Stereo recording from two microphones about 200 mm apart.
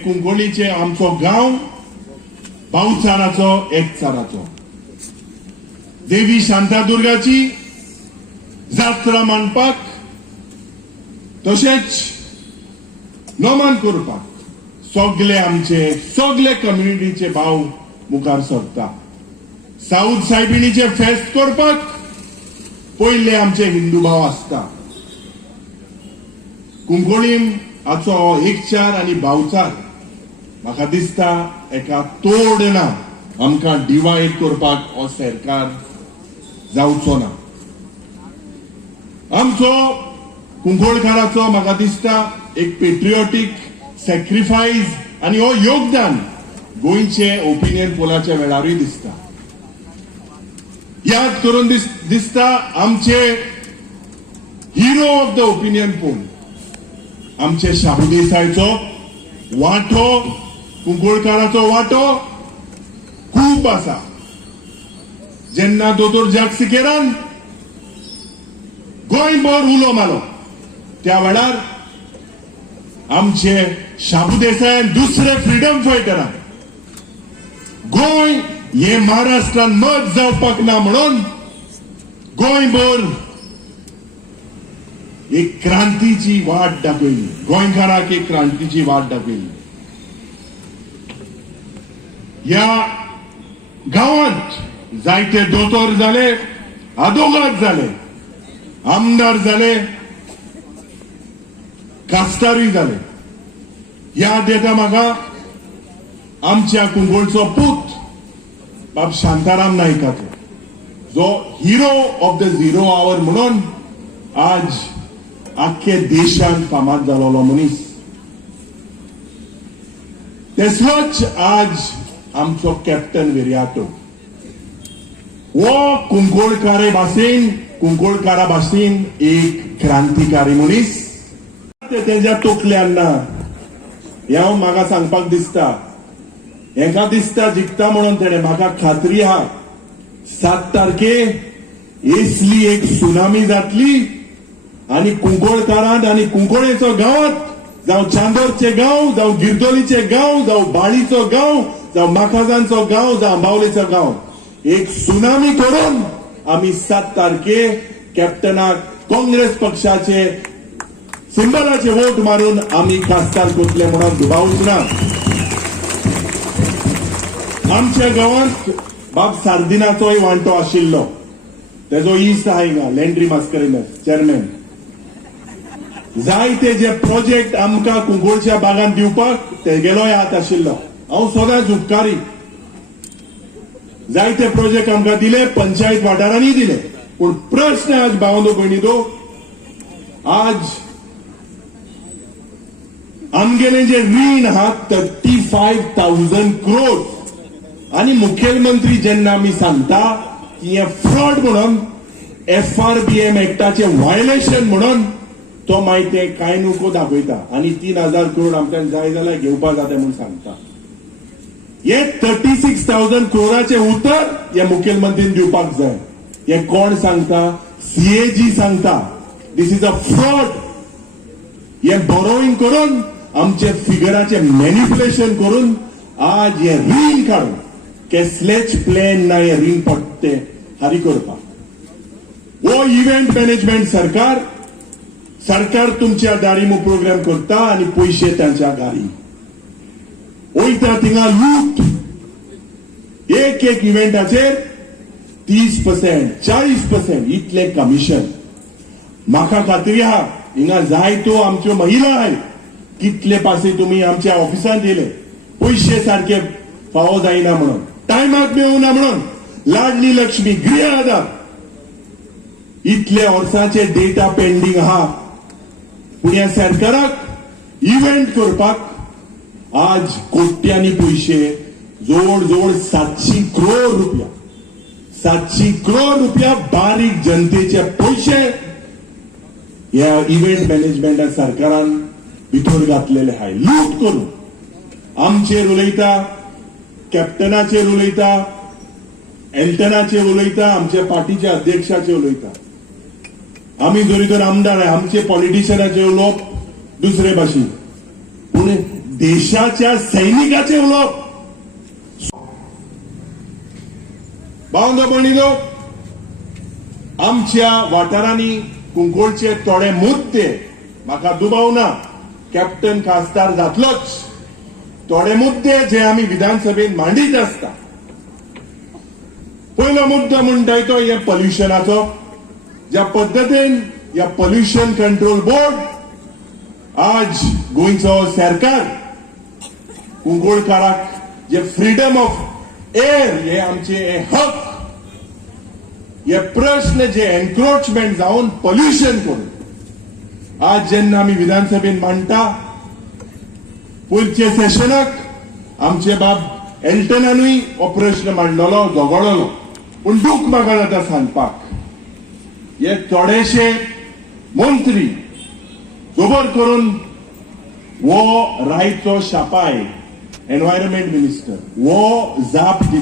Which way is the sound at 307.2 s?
45° right (ahead or behind).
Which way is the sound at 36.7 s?
45° right (ahead or behind).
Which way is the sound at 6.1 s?
45° right (ahead or behind).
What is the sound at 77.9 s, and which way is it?
A man's voice, 45° right (ahead or behind).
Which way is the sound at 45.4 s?
45° right (ahead or behind).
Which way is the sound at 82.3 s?
45° right (ahead or behind).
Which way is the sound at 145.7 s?
40° right (ahead or behind).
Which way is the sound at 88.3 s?
50° right (ahead or behind).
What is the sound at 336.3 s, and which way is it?
A man's voice, 45° right (ahead or behind).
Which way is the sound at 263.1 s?
40° right (ahead or behind).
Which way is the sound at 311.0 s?
45° right (ahead or behind).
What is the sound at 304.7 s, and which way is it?
A man's voice, 45° right (ahead or behind).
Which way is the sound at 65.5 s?
45° right (ahead or behind).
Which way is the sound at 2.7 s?
45° right (ahead or behind).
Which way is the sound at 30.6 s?
45° right (ahead or behind).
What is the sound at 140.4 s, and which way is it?
A man's voice, 40° right (ahead or behind).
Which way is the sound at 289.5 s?
40° right (ahead or behind).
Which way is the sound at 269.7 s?
40° right (ahead or behind).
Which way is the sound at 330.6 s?
45° right (ahead or behind).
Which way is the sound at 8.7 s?
45° right (ahead or behind).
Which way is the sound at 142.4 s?
35° right (ahead or behind).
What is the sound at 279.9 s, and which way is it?
Music, 40° right (ahead or behind).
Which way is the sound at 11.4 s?
45° right (ahead or behind).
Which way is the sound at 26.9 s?
45° right (ahead or behind).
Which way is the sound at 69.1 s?
45° right (ahead or behind).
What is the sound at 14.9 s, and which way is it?
A man's voice, 45° right (ahead or behind).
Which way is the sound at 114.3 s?
45° right (ahead or behind).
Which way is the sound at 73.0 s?
45° right (ahead or behind).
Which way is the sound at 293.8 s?
40° right (ahead or behind).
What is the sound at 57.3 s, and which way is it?
A man's voice, 45° right (ahead or behind).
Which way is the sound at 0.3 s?
45° right (ahead or behind).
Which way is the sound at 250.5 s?
40° right (ahead or behind).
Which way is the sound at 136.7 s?
40° right (ahead or behind).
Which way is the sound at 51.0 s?
45° right (ahead or behind).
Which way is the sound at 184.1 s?
40° right (ahead or behind).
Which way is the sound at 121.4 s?
45° right (ahead or behind).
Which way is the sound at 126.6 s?
45° right (ahead or behind).